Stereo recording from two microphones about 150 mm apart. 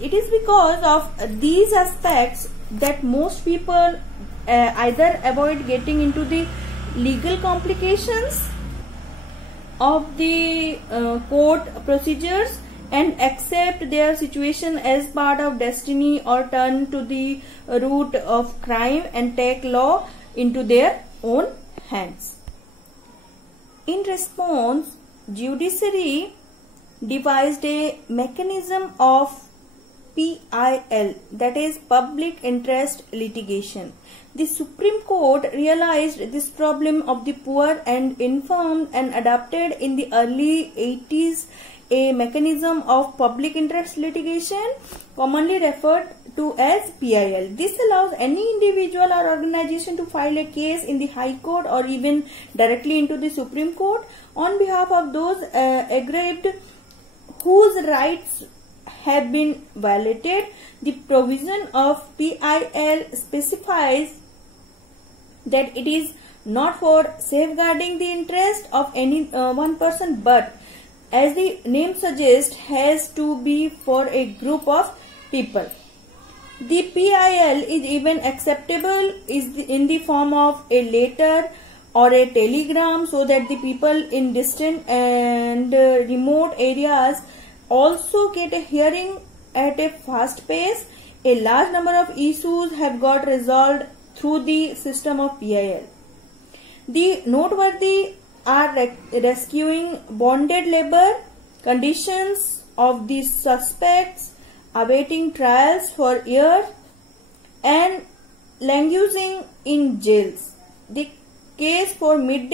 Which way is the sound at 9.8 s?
35° left (ahead or behind).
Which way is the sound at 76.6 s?
40° left (ahead or behind).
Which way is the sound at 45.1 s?
45° left (ahead or behind).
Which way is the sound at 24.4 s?
45° left (ahead or behind).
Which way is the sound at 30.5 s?
40° left (ahead or behind).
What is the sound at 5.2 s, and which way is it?
A woman's voice, centre (ahead or behind).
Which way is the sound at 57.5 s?
40° left (ahead or behind).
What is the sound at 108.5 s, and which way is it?
A woman's voice, 45° left (ahead or behind).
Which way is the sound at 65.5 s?
45° left (ahead or behind).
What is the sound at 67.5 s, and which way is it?
A woman's voice, 40° left (ahead or behind).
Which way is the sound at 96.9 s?
40° left (ahead or behind).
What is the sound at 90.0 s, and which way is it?
A woman's voice, 40° left (ahead or behind).